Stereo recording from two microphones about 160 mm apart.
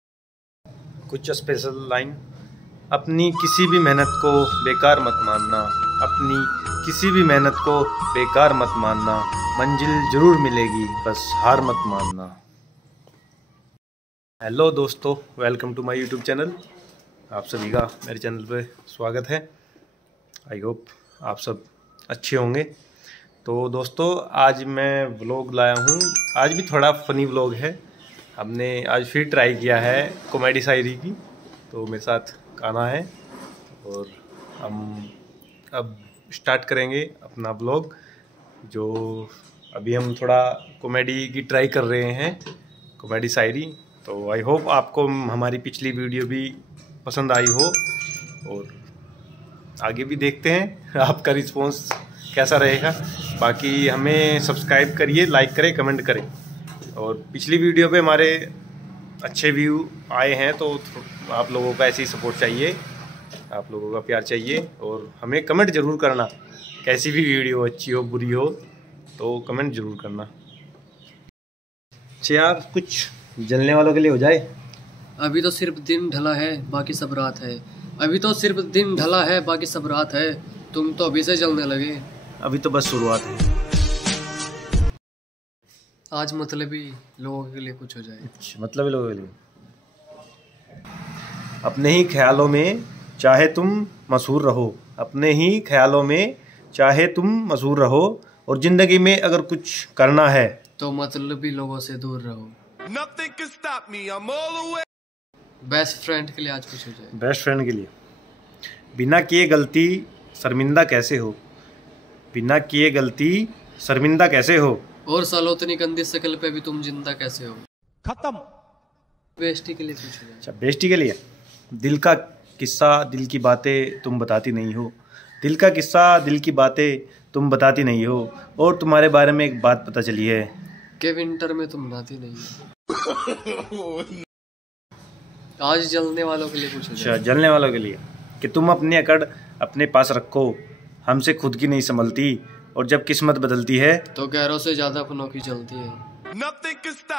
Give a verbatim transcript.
कुछ special line. अपनी किसी भी मेहनत को बेकार मत मानना, अपनी किसी भी मेहनत को बेकार मत मानना, मंजिल जरूर मिलेगी बस हार मत मानना। हेलो दोस्तों, welcome to my YouTube channel. आप सभी का मेरे चैनल पे स्वागत है। आई होप आप सब अच्छे होंगे। तो दोस्तों, आज मैं व्लॉग लाया हूँ। आज भी थोड़ा फ़नी व्लॉग है। हमने आज फिर ट्राई किया है कॉमेडी शायरी की। तो मेरे साथ कान्हा है और हम अब स्टार्ट करेंगे अपना व्लॉग। जो अभी हम थोड़ा कॉमेडी की ट्राई कर रहे हैं, कॉमेडी शायरी। तो आई होप आपको हमारी पिछली वीडियो भी पसंद आई हो और आगे भी देखते हैं आपका रिस्पॉन्स कैसा रहेगा। बाकी हमें सब्सक्राइब करिए, लाइक करें, कमेंट करें। और पिछली वीडियो पे हमारे अच्छे व्यू आए हैं, तो आप लोगों का ऐसे ही सपोर्ट चाहिए, आप लोगों का प्यार चाहिए। और हमें कमेंट ज़रूर करना, कैसी भी वीडियो अच्छी हो बुरी हो तो कमेंट ज़रूर करना। अच्छा यार, कुछ जलने वालों के लिए हो जाए। अभी तो सिर्फ दिन ढला है, बाकी सब रात है। अभी तो सिर्फ दिन ढला है, बाकी सब रात है। तुम तो अभी से जलने लगे, अभी तो बस शुरुआत है। आज मतलबी लोगों के लिए कुछ हो जाए। मतलबी लोगों के लिए। अपने ही ख्यालों में चाहे तुम मशहूर रहो, अपने ही ख्यालों में चाहे तुम मशहूर रहो, और जिंदगी में अगर कुछ करना है तो मतलबी लोगों से दूर रहो। बेस्ट फ्रेंड के लिए आज कुछ हो जाए। बेस्ट फ्रेंड के लिए। बिना किए गलती शर्मिंदा कैसे हो, बिना किए गलती शर्मिंदा कैसे हो, और सालों इतनी गंदी शक्ल पे भी तुम जिंदा कैसे हो। खत्म। बेस्टी के लिए कुछ हो जाए। अच्छा, बेस्टी के लिए। दिल का किस्सा दिल की बातें तुम बताती नहीं हो, दिल का किस्सा दिल की बातें तुम बताती नहीं हो, और तुम्हारे बारे में एक बात पता चली है कि विंटर में तुम नहाती नहीं हो। आज जलने वालों के लिए कुछ हो जाए। अच्छा, जलने वालों के लिए। कि तुम अपनी अकड़ अपने पास रखो, हमसे खुद की नहीं संभलती, और जब किस्मत बदलती है तो गैरों से ज्यादा अपनों की चलती है।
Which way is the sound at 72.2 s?
10° right (ahead or behind).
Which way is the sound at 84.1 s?
Centre (ahead or behind).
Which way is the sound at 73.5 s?
Centre (ahead or behind).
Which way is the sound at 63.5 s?
5° right (ahead or behind).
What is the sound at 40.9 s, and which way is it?
A man's voice, 5° right (ahead or behind).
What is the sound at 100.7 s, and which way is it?
Speech, 30° left (ahead or behind).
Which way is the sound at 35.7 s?
5° right (ahead or behind).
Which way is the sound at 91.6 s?
10° right (ahead or behind).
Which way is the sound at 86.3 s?
25° left (ahead or behind).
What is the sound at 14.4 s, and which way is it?
Speech, 5° right (ahead or behind).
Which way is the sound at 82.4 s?
10° right (ahead or behind).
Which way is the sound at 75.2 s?
30° left (ahead or behind).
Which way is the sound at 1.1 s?
Centre (ahead or behind).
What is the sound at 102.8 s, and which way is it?
A man's voice, centre (ahead or behind).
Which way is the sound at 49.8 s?
Centre (ahead or behind).